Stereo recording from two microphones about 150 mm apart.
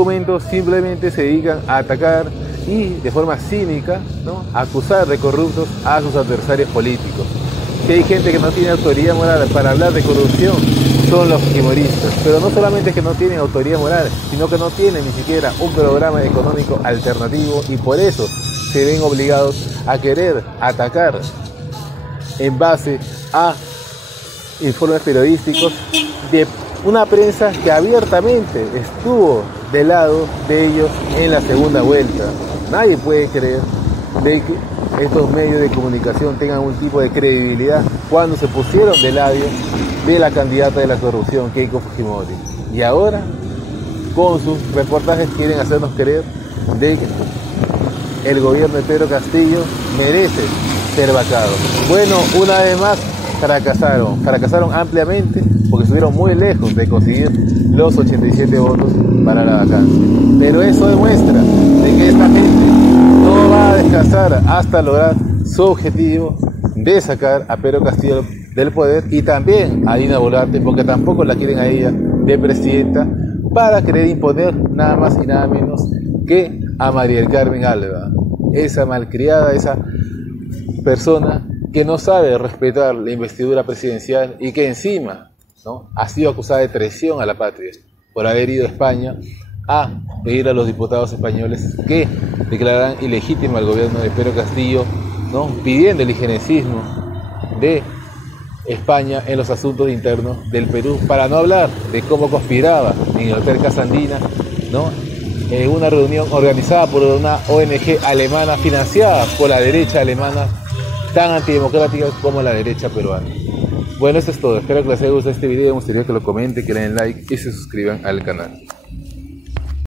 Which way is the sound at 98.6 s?
40° left (ahead or behind).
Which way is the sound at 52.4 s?
20° left (ahead or behind).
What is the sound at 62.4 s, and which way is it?
Speech, 20° right (ahead or behind).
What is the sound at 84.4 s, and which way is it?
Speech, 20° right (ahead or behind).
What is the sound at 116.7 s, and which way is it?
Speech, centre (ahead or behind).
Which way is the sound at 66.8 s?
25° left (ahead or behind).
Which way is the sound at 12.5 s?
20° left (ahead or behind).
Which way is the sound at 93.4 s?
40° left (ahead or behind).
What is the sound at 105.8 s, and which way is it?
Speech, 50° left (ahead or behind).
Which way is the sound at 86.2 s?
40° left (ahead or behind).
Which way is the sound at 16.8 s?
20° left (ahead or behind).